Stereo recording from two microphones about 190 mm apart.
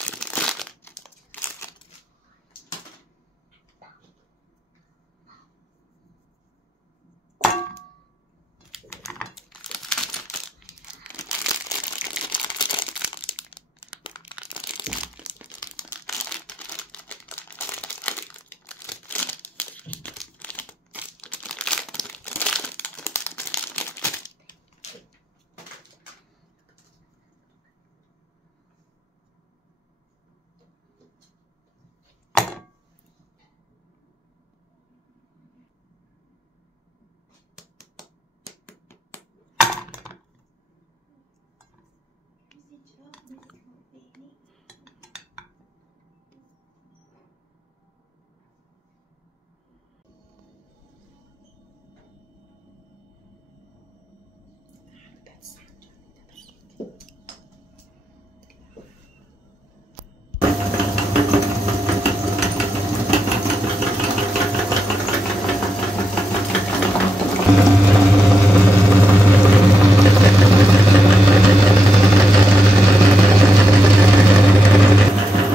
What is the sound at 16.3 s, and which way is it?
Crumpling, 5° left (ahead or behind).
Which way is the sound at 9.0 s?
Centre (ahead or behind).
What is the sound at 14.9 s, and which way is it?
Crumpling, 5° right (ahead or behind).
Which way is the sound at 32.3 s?
Centre (ahead or behind).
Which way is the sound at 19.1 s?
10° left (ahead or behind).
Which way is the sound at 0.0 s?
5° left (ahead or behind).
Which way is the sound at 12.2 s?
25° left (ahead or behind).